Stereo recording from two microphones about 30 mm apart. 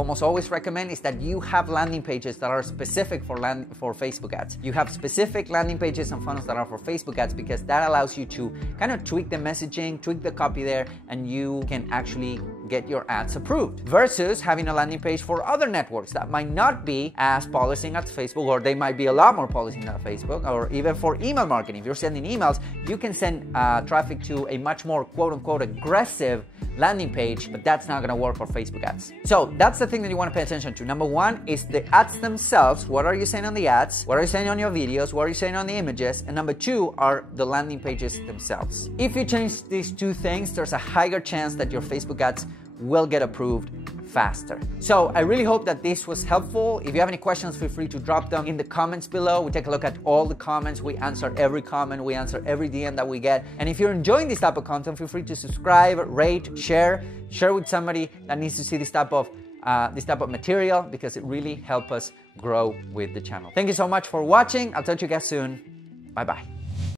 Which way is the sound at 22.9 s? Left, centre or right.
Left.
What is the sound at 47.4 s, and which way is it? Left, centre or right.
Speech, left.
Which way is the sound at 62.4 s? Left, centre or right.
Left.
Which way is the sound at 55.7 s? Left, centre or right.
Left.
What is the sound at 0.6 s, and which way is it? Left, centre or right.
Speech, left.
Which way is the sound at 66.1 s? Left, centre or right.
Left.